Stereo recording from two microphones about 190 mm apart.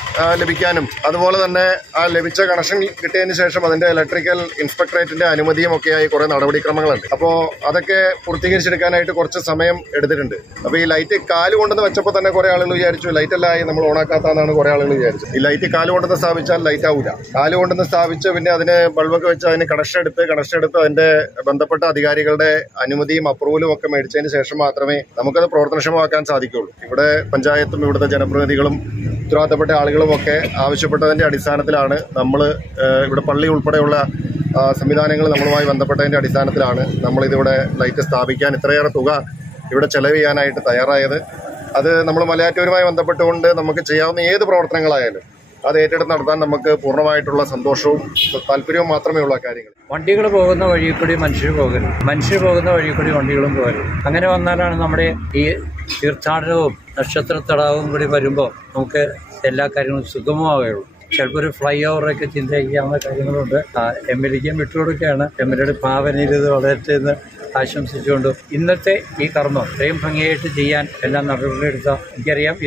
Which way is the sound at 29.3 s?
Centre (ahead or behind).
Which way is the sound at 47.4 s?
15° right (ahead or behind).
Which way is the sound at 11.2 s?
Centre (ahead or behind).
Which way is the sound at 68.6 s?
5° right (ahead or behind).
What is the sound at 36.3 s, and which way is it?
A man's voice, centre (ahead or behind).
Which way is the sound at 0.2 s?
5° left (ahead or behind).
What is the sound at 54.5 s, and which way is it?
Speech, 5° right (ahead or behind).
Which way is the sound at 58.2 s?
5° right (ahead or behind).